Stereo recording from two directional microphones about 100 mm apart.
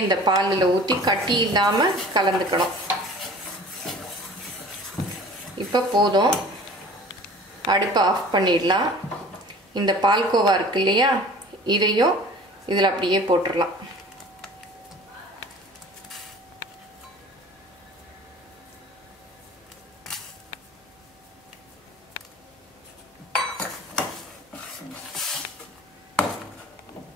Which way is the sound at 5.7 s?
45° right (ahead or behind).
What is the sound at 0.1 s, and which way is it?
A woman's voice, 45° right (ahead or behind).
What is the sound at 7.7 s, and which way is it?
A woman's voice, 45° right (ahead or behind).